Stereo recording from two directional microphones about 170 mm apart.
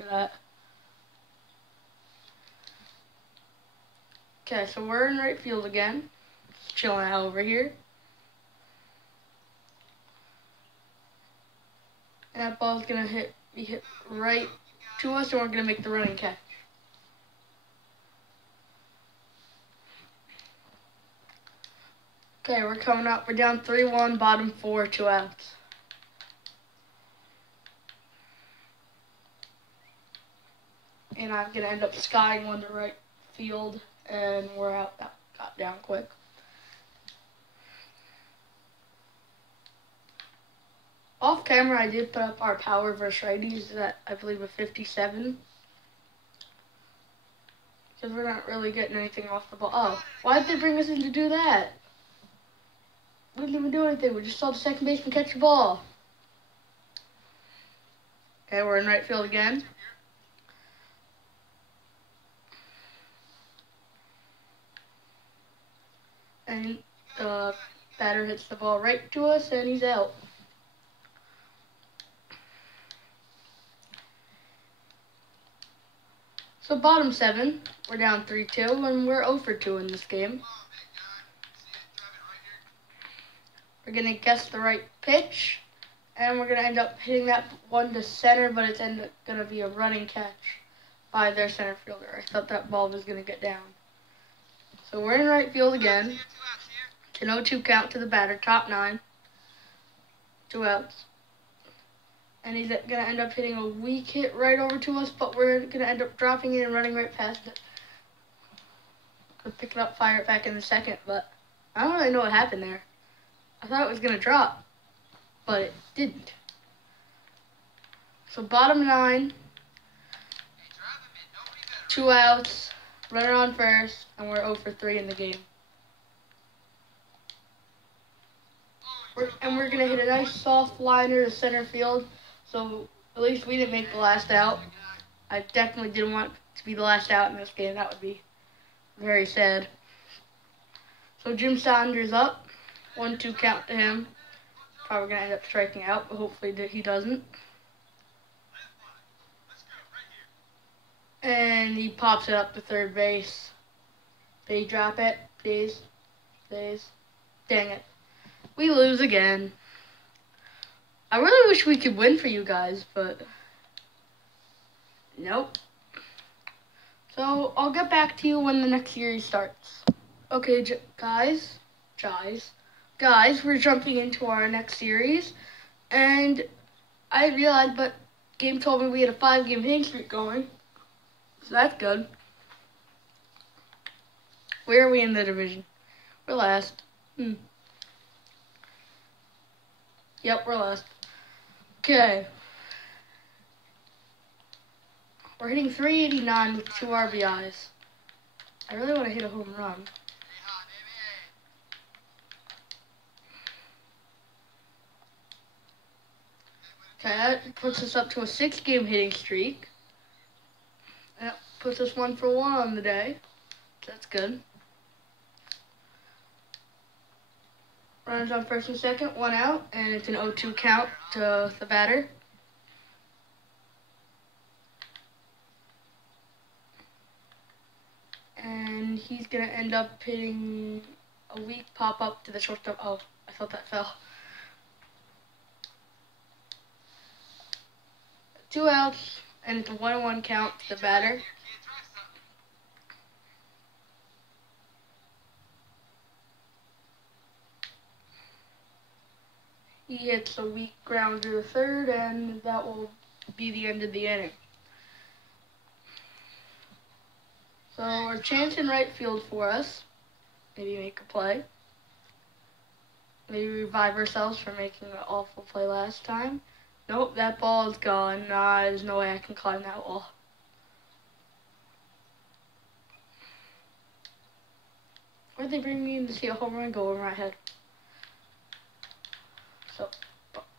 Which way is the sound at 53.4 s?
25° right (ahead or behind).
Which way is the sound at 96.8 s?
10° right (ahead or behind).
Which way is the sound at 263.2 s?
20° right (ahead or behind).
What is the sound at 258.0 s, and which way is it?
Speech, 15° right (ahead or behind).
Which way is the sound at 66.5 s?
20° right (ahead or behind).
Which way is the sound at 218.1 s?
20° right (ahead or behind).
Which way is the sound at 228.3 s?
20° right (ahead or behind).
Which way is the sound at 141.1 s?
15° right (ahead or behind).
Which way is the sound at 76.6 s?
20° right (ahead or behind).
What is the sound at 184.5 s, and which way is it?
A woman's voice, 20° right (ahead or behind).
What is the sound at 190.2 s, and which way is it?
Speech, 20° right (ahead or behind).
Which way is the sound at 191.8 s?
20° right (ahead or behind).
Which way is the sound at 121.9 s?
20° right (ahead or behind).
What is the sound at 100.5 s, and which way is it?
A woman's voice, 20° right (ahead or behind).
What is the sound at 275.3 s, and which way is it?
Speech, 20° right (ahead or behind).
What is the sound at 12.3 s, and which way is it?
Speech, 25° right (ahead or behind).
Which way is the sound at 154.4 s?
25° right (ahead or behind).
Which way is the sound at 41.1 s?
20° right (ahead or behind).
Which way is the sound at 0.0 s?
30° right (ahead or behind).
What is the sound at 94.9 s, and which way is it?
A woman's voice, 20° right (ahead or behind).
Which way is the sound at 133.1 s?
35° right (ahead or behind).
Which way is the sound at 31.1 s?
20° right (ahead or behind).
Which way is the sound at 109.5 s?
20° right (ahead or behind).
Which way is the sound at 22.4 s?
25° right (ahead or behind).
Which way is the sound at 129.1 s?
15° right (ahead or behind).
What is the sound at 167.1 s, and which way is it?
A woman's voice, 15° right (ahead or behind).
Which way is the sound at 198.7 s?
20° right (ahead or behind).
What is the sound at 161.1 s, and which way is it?
A woman's voice, 15° right (ahead or behind).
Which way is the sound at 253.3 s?
15° right (ahead or behind).